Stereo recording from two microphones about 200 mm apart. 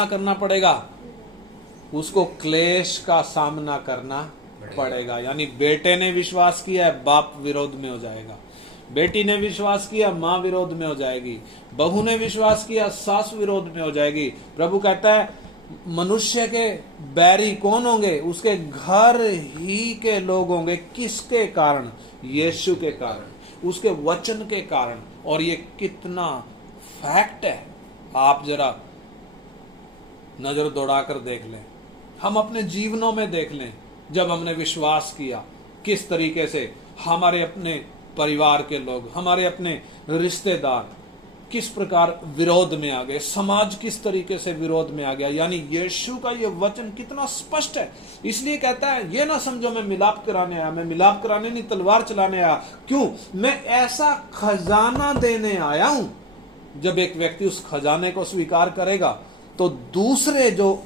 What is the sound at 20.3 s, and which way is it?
A man's voice, 25° left (ahead or behind).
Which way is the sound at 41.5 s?
25° left (ahead or behind).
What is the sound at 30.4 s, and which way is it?
A man's voice, 30° left (ahead or behind).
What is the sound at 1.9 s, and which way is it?
A man's voice, 25° left (ahead or behind).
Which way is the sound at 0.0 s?
25° left (ahead or behind).